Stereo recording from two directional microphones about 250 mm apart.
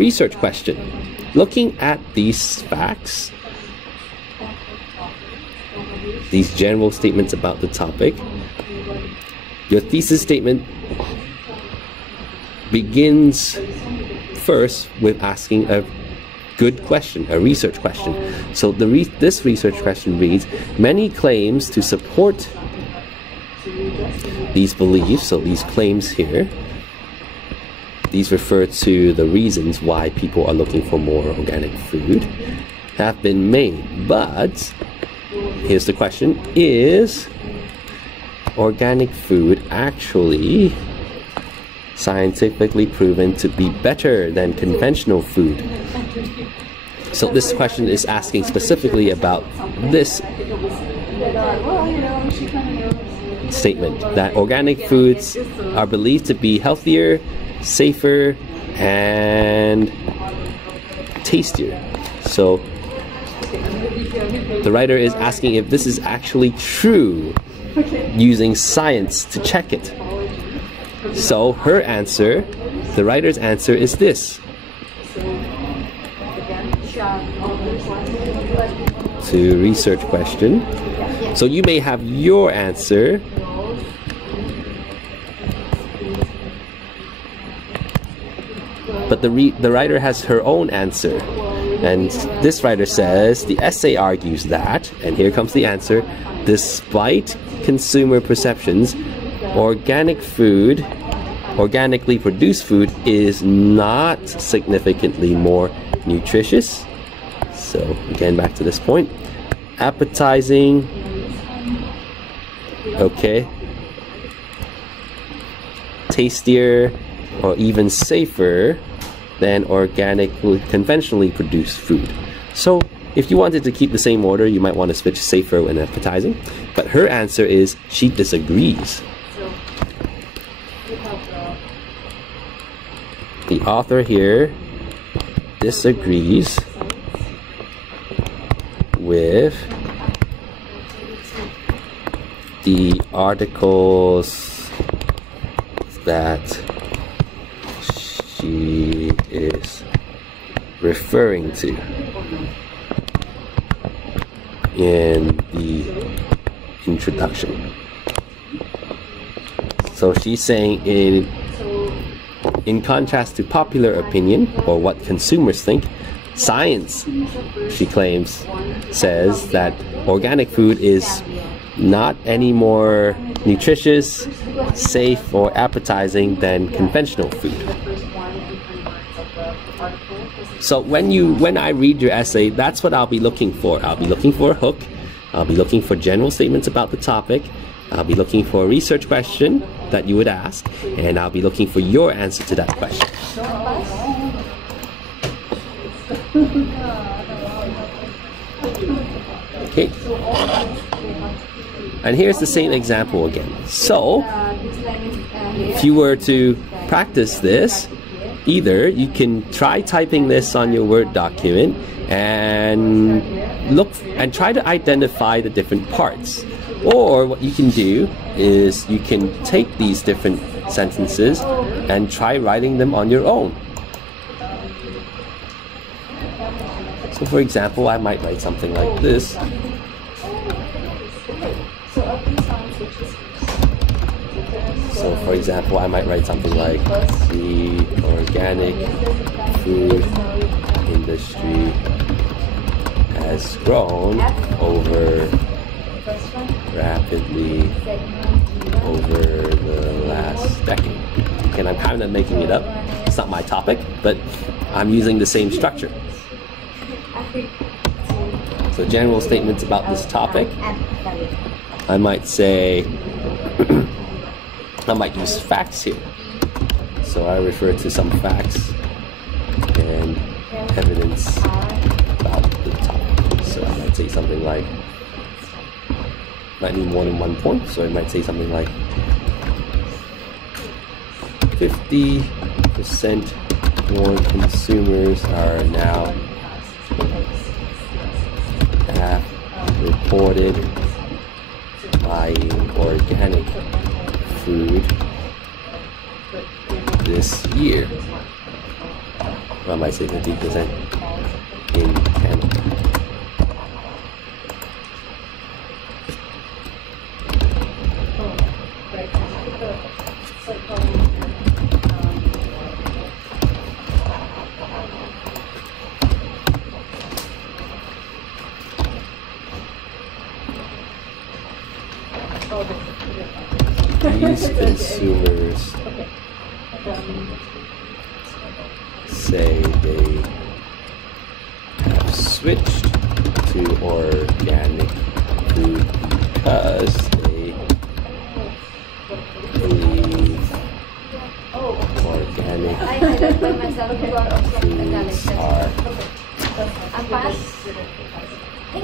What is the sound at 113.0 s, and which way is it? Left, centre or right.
Speech, centre.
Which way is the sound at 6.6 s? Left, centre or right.
Left.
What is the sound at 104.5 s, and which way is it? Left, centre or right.
Speech, centre.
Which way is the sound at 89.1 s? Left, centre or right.
Left.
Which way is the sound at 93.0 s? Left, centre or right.
Centre.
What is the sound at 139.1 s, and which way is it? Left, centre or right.
Speech, centre.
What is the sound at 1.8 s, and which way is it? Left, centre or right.
Speech, left.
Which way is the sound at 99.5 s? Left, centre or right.
Centre.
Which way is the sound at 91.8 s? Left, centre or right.
Centre.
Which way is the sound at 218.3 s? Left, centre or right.
Centre.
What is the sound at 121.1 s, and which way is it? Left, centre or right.
Speech, left.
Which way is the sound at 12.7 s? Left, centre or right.
Left.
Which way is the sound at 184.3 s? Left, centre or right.
Left.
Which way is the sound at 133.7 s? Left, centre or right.
Centre.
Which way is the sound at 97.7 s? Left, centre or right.
Centre.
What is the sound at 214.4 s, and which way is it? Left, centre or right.
Speech, centre.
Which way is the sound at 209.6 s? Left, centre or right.
Centre.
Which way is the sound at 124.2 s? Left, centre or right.
Centre.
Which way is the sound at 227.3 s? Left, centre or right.
Centre.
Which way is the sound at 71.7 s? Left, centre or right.
Left.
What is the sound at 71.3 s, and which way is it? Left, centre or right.
Speech, centre.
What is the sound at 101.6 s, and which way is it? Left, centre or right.
Speech, centre.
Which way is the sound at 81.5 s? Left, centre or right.
Left.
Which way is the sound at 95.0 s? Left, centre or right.
Centre.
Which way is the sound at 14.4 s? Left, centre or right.
Left.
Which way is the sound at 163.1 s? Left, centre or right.
Left.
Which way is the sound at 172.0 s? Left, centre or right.
Left.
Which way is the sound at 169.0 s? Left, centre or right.
Centre.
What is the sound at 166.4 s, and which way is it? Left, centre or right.
Speech, left.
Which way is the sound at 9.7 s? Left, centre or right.
Left.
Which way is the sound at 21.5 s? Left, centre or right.
Centre.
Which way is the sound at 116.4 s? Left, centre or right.
Centre.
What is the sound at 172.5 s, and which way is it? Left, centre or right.
Speech, centre.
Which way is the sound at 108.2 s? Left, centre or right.
Centre.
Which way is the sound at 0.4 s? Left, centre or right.
Left.